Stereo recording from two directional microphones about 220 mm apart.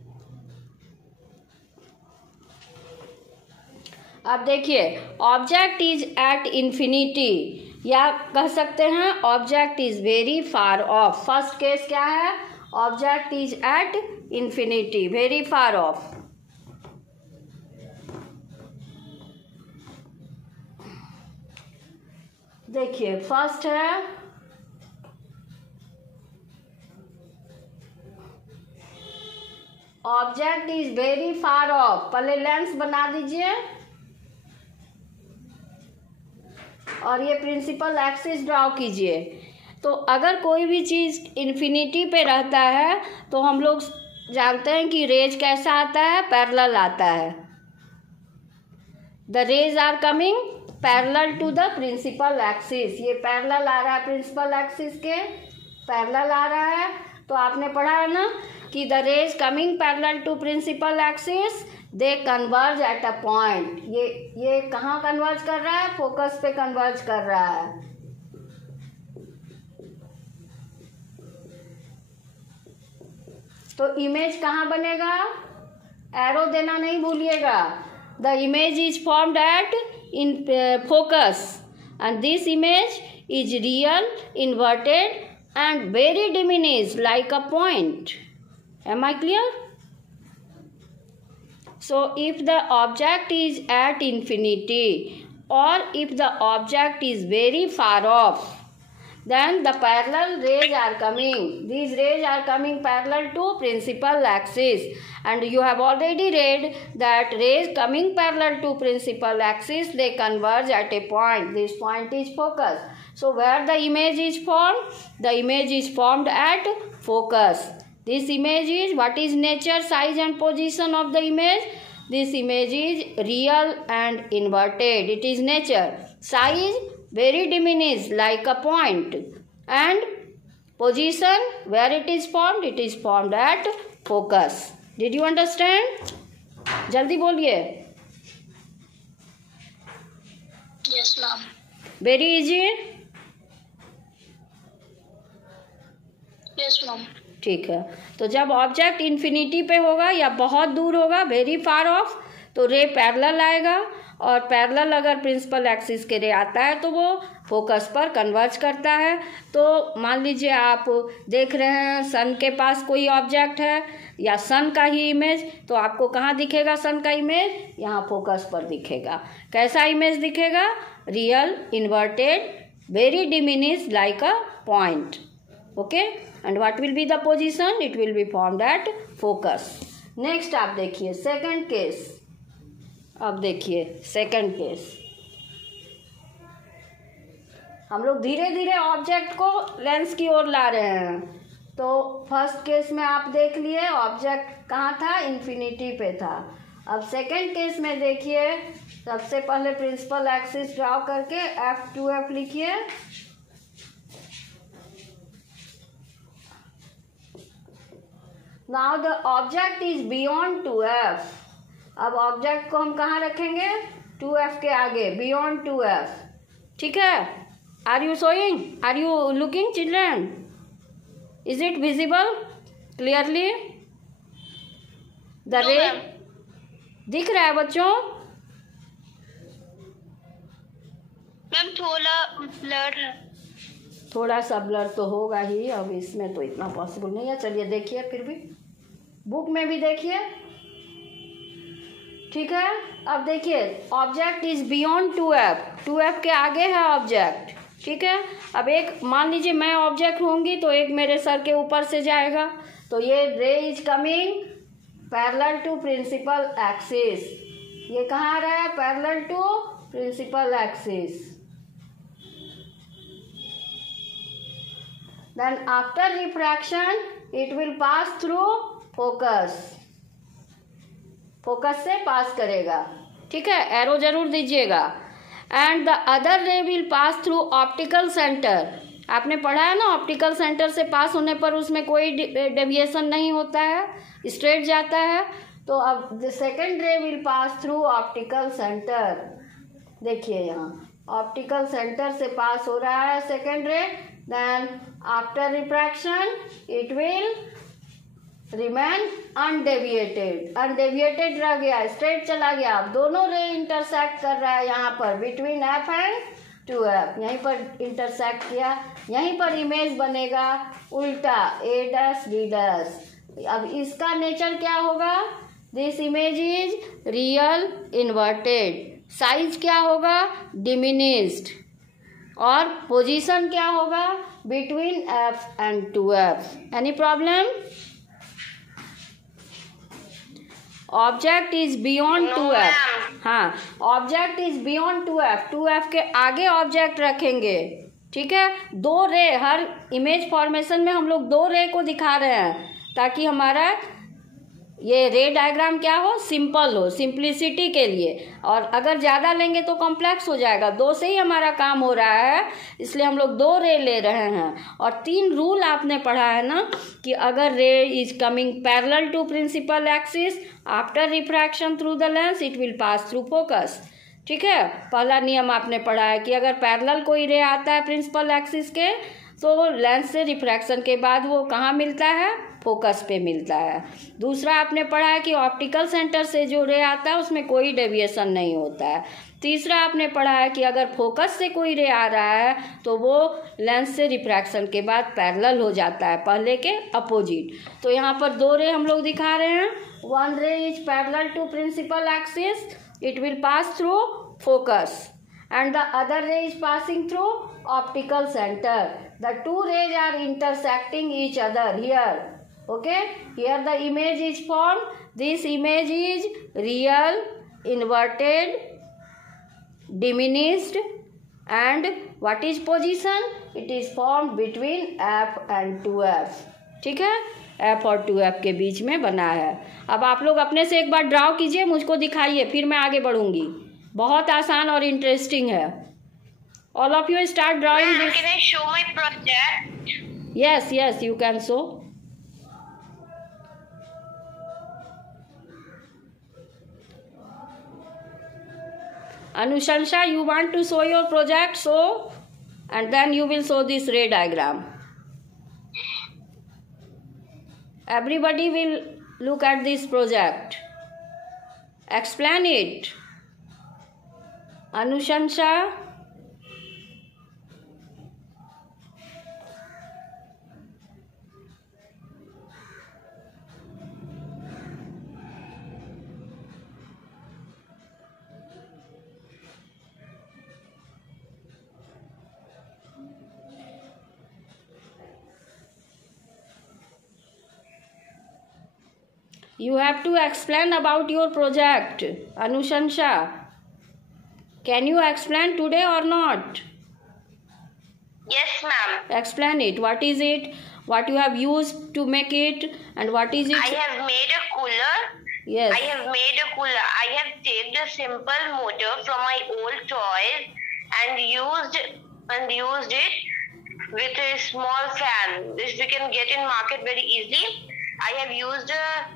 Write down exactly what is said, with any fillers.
अब देखिए, object is at infinity, या कह सकते हैं object is very far of. First case क्या है? Object is at infinity, very far of. देखिए फर्स्ट है object is very far of, पहले लेंस बना दीजिए और ये प्रिंसिपल एक्सिस ड्रॉ कीजिए। तो अगर कोई भी चीज़ इन्फिनिटी पे रहता है तो हम लोग जानते हैं कि रेज कैसा आता है? पैरेलल आता है। The raise are coming parallel to the principal axis. ये पैरेलल आ रहा है, प्रिंसिपल एक्सिस के पैरेलल आ रहा है। तो आपने पढ़ा है ना कि the rays coming parallel to principal axis they converge at a point. ये ये कहाँ कन्वर्ज कर रहा है? फोकस पे कन्वर्ज कर रहा है। तो इमेज कहाँ बनेगा? एरो देना नहीं भूलिएगा। The image is formed at in focus and this image is real, inverted and very diminished like a point. Am I clear? So if the object is at infinity or if the object is very far off, then the parallel rays are coming. These rays are coming parallel to principal axis, and you have already read that rays coming parallel to principal axis, they converge at a point. This point is focus. So where the image is formed? The image is formed at focus. This image is, what is nature, size and position of the image? This image is real and inverted. It is nature. Size very diminished like a point. And position, where it is formed? It is formed at focus. Did you understand? जल्दी बोलिए. Yes, ma'am. Very easy. Yes, ma'am. ठीक है। तो जब object infinity पे होगा या बहुत दूर होगा, वेरी फार ऑफ, तो रे पैरेलल आएगा, और पैरेलल अगर प्रिंसिपल एक्सिस के रे आता है तो वो फोकस पर कन्वर्ज करता है। तो मान लीजिए आप देख रहे हैं सन के पास कोई ऑब्जेक्ट है या सन का ही इमेज, तो आपको कहाँ दिखेगा सन का इमेज? यहाँ फोकस पर दिखेगा। कैसा इमेज दिखेगा? Real, inverted, very diminished like a point. Okay, and what will be the position? It will be formed at focus. Next आप देखिए second case. अब देखिए second case. हम लोग धीरे धीरे ऑब्जेक्ट को लेंस की ओर ला रहे हैं। तो फर्स्ट केस में आप देख लिए ऑब्जेक्ट कहाँ था? इन्फिनिटी पे था। अब सेकंड केस में देखिए, सबसे पहले प्रिंसिपल एक्सिस ड्रॉ करके एफ टू एफ लिखिए। Now the object is beyond to F. अब ऑब्जेक्ट को हम कहाँ रखेंगे? टू एफ के आगे, beyond टू एफ। ठीक है? Are you showing? Are you looking, children? Is it visible clearly? The ray दिख रहा है बच्चों? मैम थोड़ा ब्लर है। थोड़ा सा ब्लर तो होगा ही, अब इसमें तो इतना पॉसिबल नहीं है। चलिए देखिए, फिर भी बुक में भी देखिए। ठीक है? अब देखिए object is beyond to F, to F के आगे है ऑब्जेक्ट। ठीक है? अब एक मान लीजिए मैं ऑब्जेक्ट होंगी तो एक मेरे सर के ऊपर से जाएगा, तो ये रे is coming parallel to principal axis. ये कहाँ आ रहा है? Parallel to principal axis. Then after refraction it will pass through focus. Focus से पास करेगा, ठीक है, एरो जरूर दीजिएगा। एंड द अदर रे will pass through optical centre, आपने पढ़ा है ना, ऑप्टिकल सेंटर से पास होने पर उसमें कोई डेविएशन नहीं होता है, स्ट्रेट जाता है। तो अब द सेकेंड रे will pass through optical centre, देखिए यहाँ ऑप्टिकल सेंटर से पास हो रहा है सेकेंड रे। Then after refraction it will remain undeviated, undeviated रह गया, स्ट्रेट चला गया। दोनों रे इंटरसेक्ट कर रहा है यहाँ पर between F and to F, यहीं पर इंटरसेक्ट किया, यहीं पर इमेज बनेगा उल्टा ए डैश डी डैश। अब इसका नेचर क्या होगा, this image is real inverted, size क्या होगा डिमिनिश्ड, और पोजीशन क्या होगा between F and to F. Any problem? Object is beyond to F, हाँ object is beyond to F, to F के आगे ऑब्जेक्ट रखेंगे, ठीक है। दो रे, हर इमेज फॉर्मेशन में हम लोग दो रे को दिखा रहे हैं ताकि हमारा ये रे डायग्राम क्या हो, सिंपल हो, सिंप्लिसिटी के लिए। और अगर ज़्यादा लेंगे तो कॉम्प्लेक्स हो जाएगा, दो से ही हमारा काम हो रहा है, इसलिए हम लोग दो रे ले रहे हैं। और तीन रूल आपने पढ़ा है ना कि अगर रे is coming parallel to principal axis after refraction through the lens it will pass through focus, ठीक है। पहला नियम आपने पढ़ा है कि अगर पैरेलल कोई रे आता है प्रिंसिपल एक्सिस के तो लेंस से रिफ्रैक्शन के बाद वो कहाँ मिलता है, फोकस पे मिलता है। दूसरा आपने पढ़ा है कि ऑप्टिकल सेंटर से जो रे आता है उसमें कोई डेविएशन नहीं होता है। तीसरा आपने पढ़ा है कि अगर फोकस से कोई रे आ रहा है तो वो लेंस से रिफ्रैक्शन के बाद पैरेलल हो जाता है, पहले के अपोजिट। तो यहाँ पर दो रे हम लोग दिखा रहे हैं, वन रे is parallel to principal axis it will pass through focus and the other ray is passing through optical center. The two rays are intersecting each other here. Okay, here the image is formed. This image is real, inverted, diminished, and what is position? It is formed between F and to F, ठीक है, F और to F के बीच में बना है। अब आप लोग अपने से एक बार ड्रॉ कीजिए, मुझको दिखाइए, फिर मैं आगे बढ़ूंगी। बहुत आसान और इंटरेस्टिंग है। All of you start drawing this. Can I show my project? Yes yes you can show. अनुशंसा, you want to show your project, so and then you will show this ray diagram. Everybody will look at this project. Explain it. अनुशंसा, you have to explain about your project. Anushansha, can you explain today or not? Yes ma'am. Explain it. What is it? What you have used to make it, and what is it? I have made a cooler. Yes. I have made a cooler. I have taken a simple motor from my old toys and used and used it with a small fan. This we can get in market very easily. I have used a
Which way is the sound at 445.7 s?
5° left (ahead or behind).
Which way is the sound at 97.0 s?
40° left (ahead or behind).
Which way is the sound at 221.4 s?
Centre (ahead or behind).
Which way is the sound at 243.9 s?
Centre (ahead or behind).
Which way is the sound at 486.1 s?
40° left (ahead or behind).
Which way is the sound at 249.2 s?
40° left (ahead or behind).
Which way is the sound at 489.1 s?
40° left (ahead or behind).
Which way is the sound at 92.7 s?
40° left (ahead or behind).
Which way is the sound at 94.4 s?
40° left (ahead or behind).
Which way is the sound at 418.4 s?
Centre (ahead or behind).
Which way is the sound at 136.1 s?
25° left (ahead or behind).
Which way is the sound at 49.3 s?
Centre (ahead or behind).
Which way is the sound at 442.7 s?
40° left (ahead or behind).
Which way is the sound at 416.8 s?
Centre (ahead or behind).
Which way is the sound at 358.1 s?
Centre (ahead or behind).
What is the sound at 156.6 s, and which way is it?
A woman's voice, 40° left (ahead or behind).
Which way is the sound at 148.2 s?
40° left (ahead or behind).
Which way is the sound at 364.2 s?
Centre (ahead or behind).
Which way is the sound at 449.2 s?
40° left (ahead or behind).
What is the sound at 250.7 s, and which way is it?
A woman's voice, centre (ahead or behind).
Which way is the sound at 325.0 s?
35° left (ahead or behind).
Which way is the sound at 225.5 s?
Centre (ahead or behind).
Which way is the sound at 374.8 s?
Centre (ahead or behind).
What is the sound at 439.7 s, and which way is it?
A woman's voice, centre (ahead or behind).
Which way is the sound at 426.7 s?
Centre (ahead or behind).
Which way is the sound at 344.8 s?
Centre (ahead or behind).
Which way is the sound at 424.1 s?
Centre (ahead or behind).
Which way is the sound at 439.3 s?
Centre (ahead or behind).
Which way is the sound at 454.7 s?
40° left (ahead or behind).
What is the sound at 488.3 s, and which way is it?
A man's voice, 5° left (ahead or behind).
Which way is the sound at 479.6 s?
40° left (ahead or behind).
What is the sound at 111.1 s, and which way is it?
Speech, 15° left (ahead or behind).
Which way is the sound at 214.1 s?
Centre (ahead or behind).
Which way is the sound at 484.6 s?
40° left (ahead or behind).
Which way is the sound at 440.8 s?
40° left (ahead or behind).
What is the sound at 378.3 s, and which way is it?
A woman's voice, 40° left (ahead or behind).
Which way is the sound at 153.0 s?
40° left (ahead or behind).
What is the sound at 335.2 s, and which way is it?
A woman's voice, centre (ahead or behind).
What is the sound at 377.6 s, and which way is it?
A woman's voice, centre (ahead or behind).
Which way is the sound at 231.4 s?
5° left (ahead or behind).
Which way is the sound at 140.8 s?
5° left (ahead or behind).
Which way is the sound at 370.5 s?
Centre (ahead or behind).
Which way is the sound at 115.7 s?
Centre (ahead or behind).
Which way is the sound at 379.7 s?
Centre (ahead or behind).